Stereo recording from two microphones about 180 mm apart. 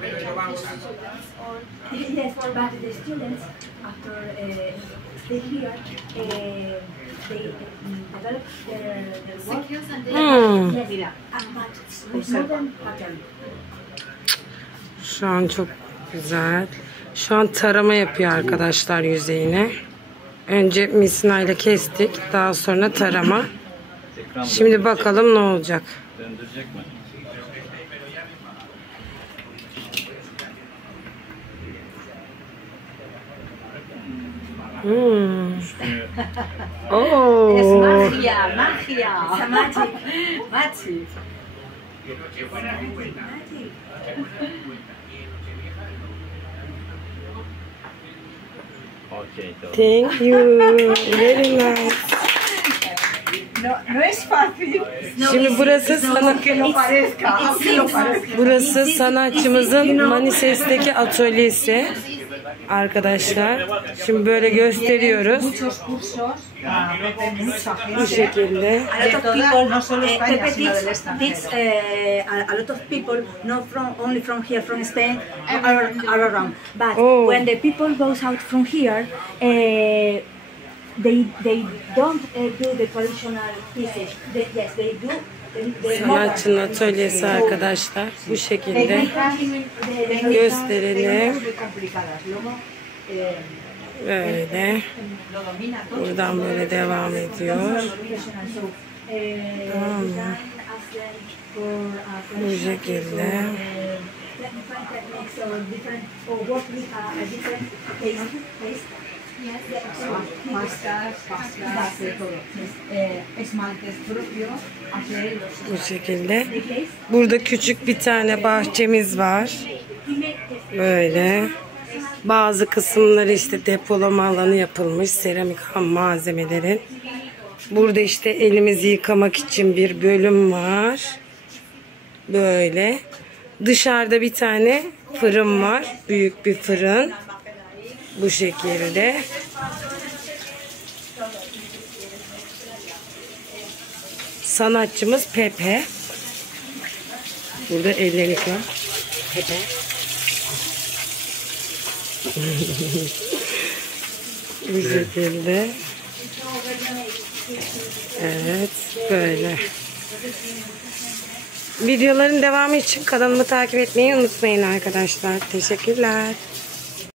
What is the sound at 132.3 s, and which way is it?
Speech, 20° right (ahead or behind).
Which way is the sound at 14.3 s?
5° left (ahead or behind).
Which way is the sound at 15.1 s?
10° left (ahead or behind).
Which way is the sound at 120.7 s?
5° right (ahead or behind).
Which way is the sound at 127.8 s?
10° right (ahead or behind).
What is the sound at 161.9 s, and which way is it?
Speech, 10° right (ahead or behind).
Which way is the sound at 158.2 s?
20° right (ahead or behind).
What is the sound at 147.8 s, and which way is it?
Speech, 10° right (ahead or behind).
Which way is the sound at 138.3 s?
10° right (ahead or behind).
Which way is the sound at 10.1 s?
5° left (ahead or behind).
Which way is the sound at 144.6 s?
15° right (ahead or behind).